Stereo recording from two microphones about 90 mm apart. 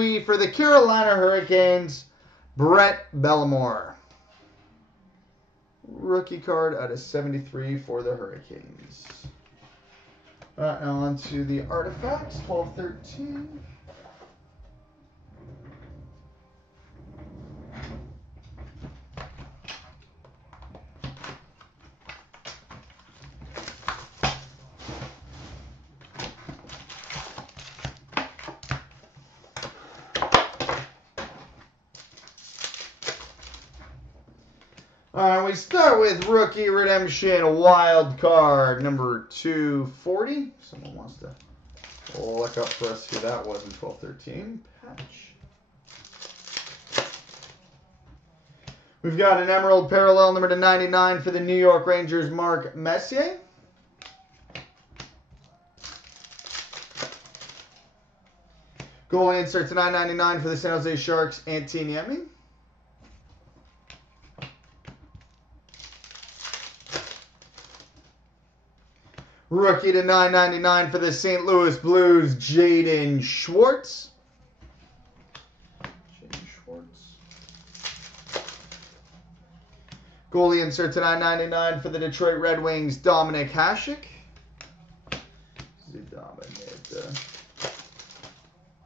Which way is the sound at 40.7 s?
15° left (ahead or behind).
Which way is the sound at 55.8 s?
25° left (ahead or behind).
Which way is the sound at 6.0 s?
45° left (ahead or behind).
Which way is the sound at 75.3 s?
10° left (ahead or behind).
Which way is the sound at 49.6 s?
45° left (ahead or behind).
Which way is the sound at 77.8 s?
25° left (ahead or behind).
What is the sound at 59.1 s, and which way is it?
Speech, 40° left (ahead or behind).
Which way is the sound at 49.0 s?
35° left (ahead or behind).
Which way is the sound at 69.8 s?
45° left (ahead or behind).